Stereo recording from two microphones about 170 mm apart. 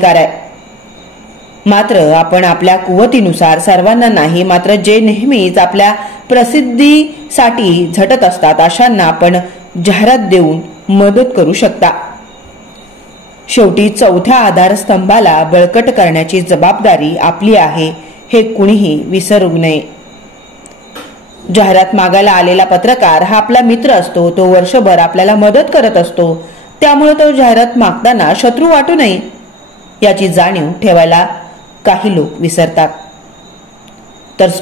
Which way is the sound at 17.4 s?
45° left (ahead or behind).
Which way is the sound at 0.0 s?
45° left (ahead or behind).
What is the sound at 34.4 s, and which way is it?
A woman's voice, 40° left (ahead or behind).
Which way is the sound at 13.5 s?
40° left (ahead or behind).